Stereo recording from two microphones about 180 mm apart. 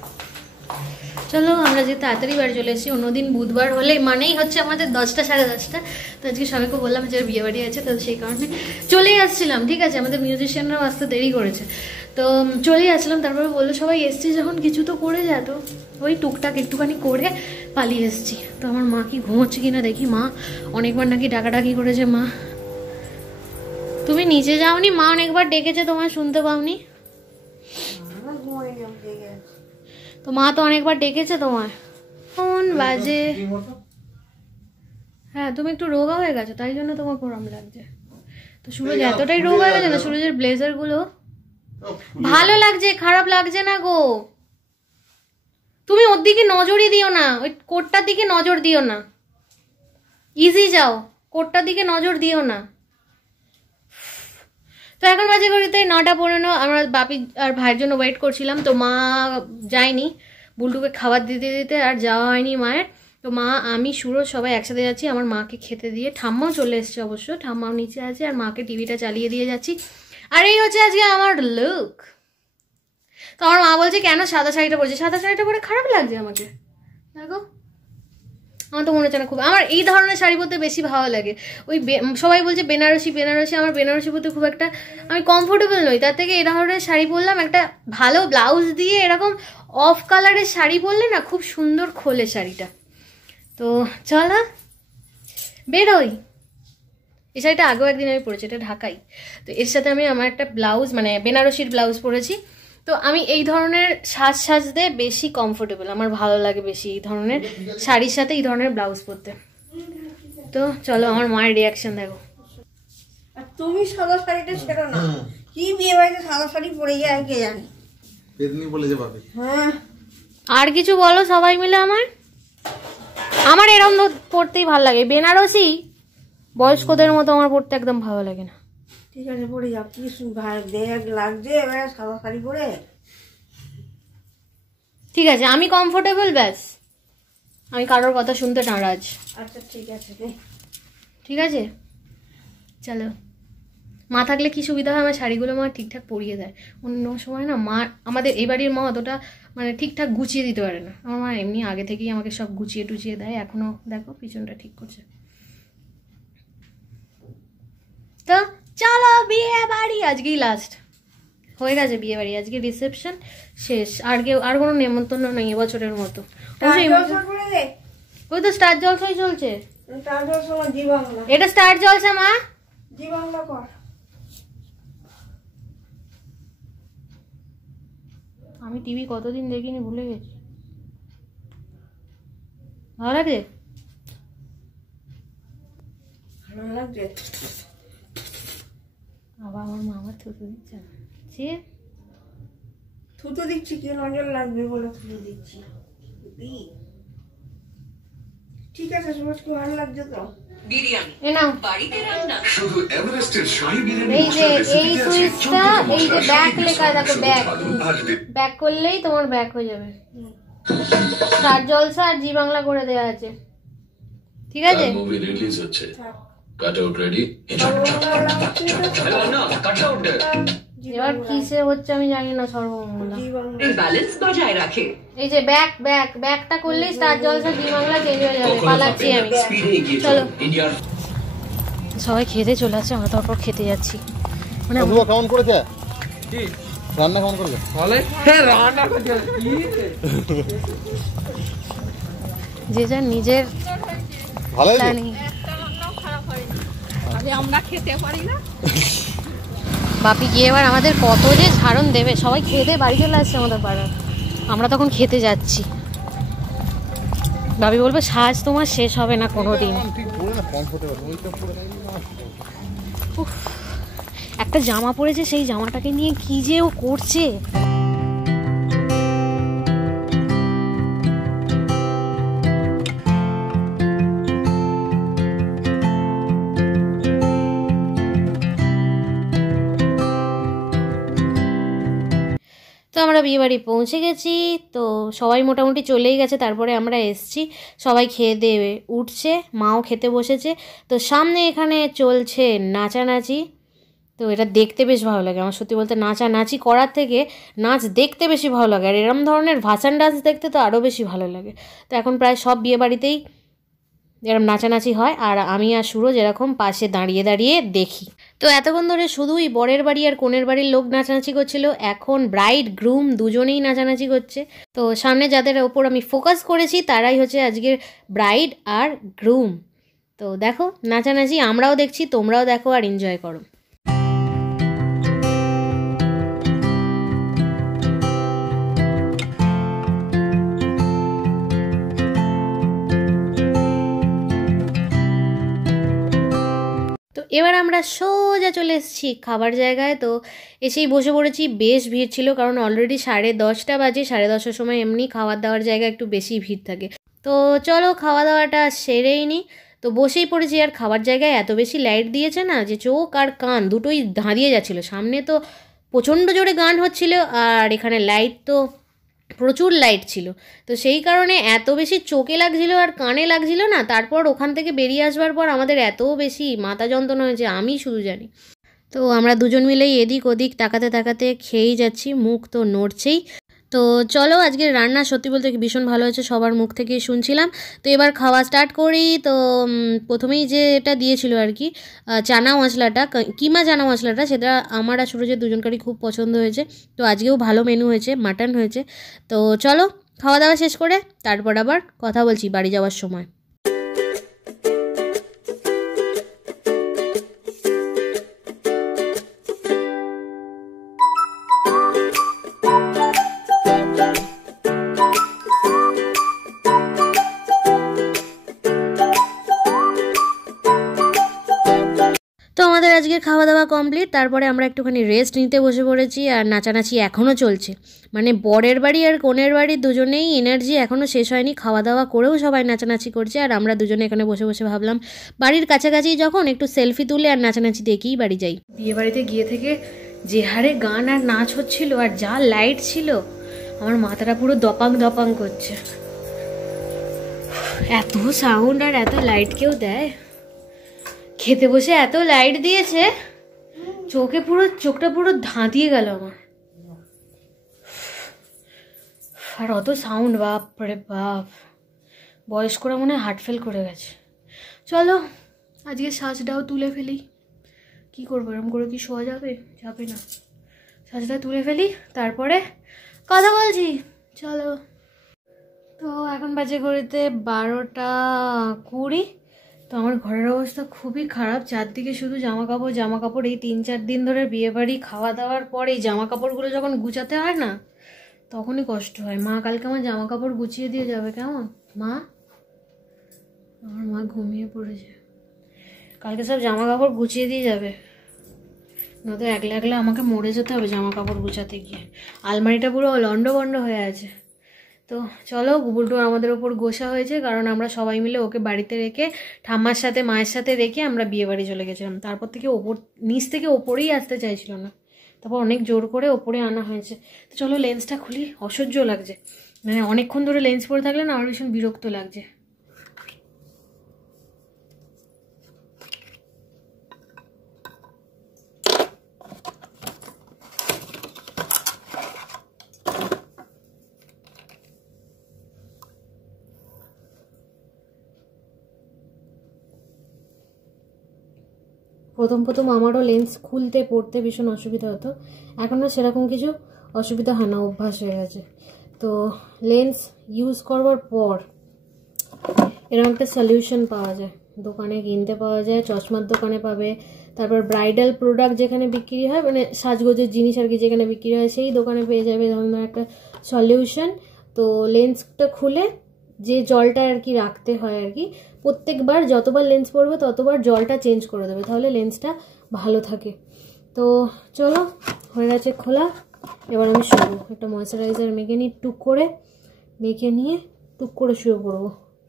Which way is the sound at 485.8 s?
10° left (ahead or behind).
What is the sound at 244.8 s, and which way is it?
Speech, 5° left (ahead or behind).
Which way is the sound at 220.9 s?
10° left (ahead or behind).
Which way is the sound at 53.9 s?
5° left (ahead or behind).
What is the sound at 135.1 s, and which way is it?
Speech, 10° left (ahead or behind).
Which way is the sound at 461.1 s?
10° left (ahead or behind).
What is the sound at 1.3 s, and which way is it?
A woman's voice, centre (ahead or behind).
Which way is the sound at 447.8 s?
15° left (ahead or behind).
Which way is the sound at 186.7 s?
80° left.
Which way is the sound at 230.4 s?
60° left (ahead or behind).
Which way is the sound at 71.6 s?
Centre (ahead or behind).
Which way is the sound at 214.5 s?
5° left (ahead or behind).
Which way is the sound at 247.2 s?
30° right (ahead or behind).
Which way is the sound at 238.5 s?
40° right (ahead or behind).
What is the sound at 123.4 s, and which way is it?
Speech, 5° left (ahead or behind).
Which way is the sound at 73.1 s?
Centre (ahead or behind).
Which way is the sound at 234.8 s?
40° left (ahead or behind).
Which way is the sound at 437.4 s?
5° left (ahead or behind).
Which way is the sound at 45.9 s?
5° left (ahead or behind).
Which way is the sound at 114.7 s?
5° left (ahead or behind).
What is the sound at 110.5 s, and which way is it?
A woman's voice, 5° left (ahead or behind).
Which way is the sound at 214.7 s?
Centre (ahead or behind).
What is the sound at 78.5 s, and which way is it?
A woman's voice, 5° left (ahead or behind).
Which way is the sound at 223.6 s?
65° left (ahead or behind).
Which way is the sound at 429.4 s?
5° left (ahead or behind).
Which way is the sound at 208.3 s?
10° left (ahead or behind).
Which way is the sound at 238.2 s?
55° right (ahead or behind).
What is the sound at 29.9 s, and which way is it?
A woman's voice, 5° left (ahead or behind).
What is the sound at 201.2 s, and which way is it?
A woman's voice, 10° left (ahead or behind).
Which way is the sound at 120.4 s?
5° left (ahead or behind).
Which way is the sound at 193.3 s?
75° left (ahead or behind).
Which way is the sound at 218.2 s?
65° left (ahead or behind).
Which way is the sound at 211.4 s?
10° left (ahead or behind).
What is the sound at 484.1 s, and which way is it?
Speech, 5° right (ahead or behind).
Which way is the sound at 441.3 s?
5° left (ahead or behind).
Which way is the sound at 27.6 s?
5° left (ahead or behind).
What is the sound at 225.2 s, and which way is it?
A woman's voice, 10° left (ahead or behind).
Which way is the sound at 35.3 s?
Centre (ahead or behind).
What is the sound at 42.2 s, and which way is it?
A woman's voice, 5° left (ahead or behind).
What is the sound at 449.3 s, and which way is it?
A woman's voice, 5° left (ahead or behind).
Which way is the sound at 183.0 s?
10° left (ahead or behind).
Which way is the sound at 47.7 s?
5° left (ahead or behind).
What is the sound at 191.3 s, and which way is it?
A woman's voice, 10° left (ahead or behind).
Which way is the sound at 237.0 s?
35° left (ahead or behind).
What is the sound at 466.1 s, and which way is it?
Speech, 10° left (ahead or behind).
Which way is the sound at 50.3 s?
5° left (ahead or behind).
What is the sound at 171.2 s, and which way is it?
A woman's voice, 10° left (ahead or behind).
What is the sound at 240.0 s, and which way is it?
Speech, 35° left (ahead or behind).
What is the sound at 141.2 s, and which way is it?
Speech, 5° left (ahead or behind).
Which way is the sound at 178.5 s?
10° left (ahead or behind).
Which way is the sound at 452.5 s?
5° left (ahead or behind).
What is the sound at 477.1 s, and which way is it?
Speech, 5° left (ahead or behind).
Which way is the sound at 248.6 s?
35° left (ahead or behind).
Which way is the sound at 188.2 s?
70° left (ahead or behind).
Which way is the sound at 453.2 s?
5° left (ahead or behind).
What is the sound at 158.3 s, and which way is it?
A woman's voice, centre (ahead or behind).